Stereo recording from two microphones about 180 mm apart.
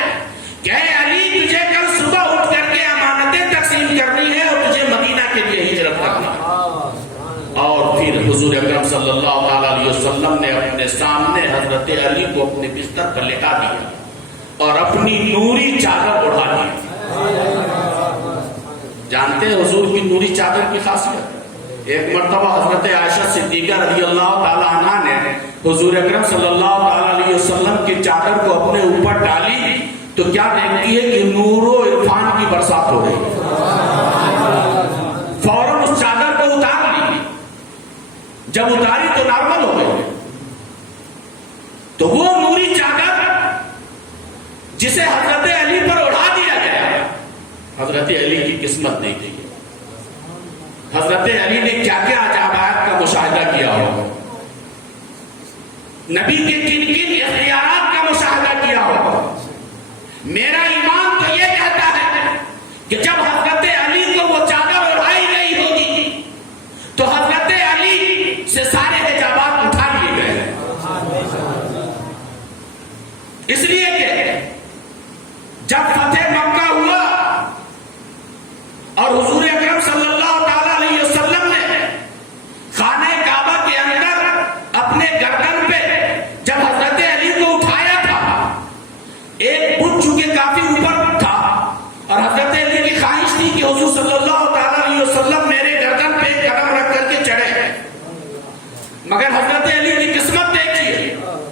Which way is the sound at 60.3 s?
65° right (ahead or behind).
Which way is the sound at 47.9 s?
65° right (ahead or behind).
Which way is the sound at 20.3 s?
65° right (ahead or behind).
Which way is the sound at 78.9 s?
65° right (ahead or behind).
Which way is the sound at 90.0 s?
65° right (ahead or behind).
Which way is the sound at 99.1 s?
65° right (ahead or behind).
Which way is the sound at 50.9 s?
65° right (ahead or behind).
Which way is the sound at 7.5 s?
65° right (ahead or behind).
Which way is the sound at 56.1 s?
65° right (ahead or behind).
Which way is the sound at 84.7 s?
65° right (ahead or behind).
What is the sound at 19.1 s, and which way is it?
A capella, 60° right (ahead or behind).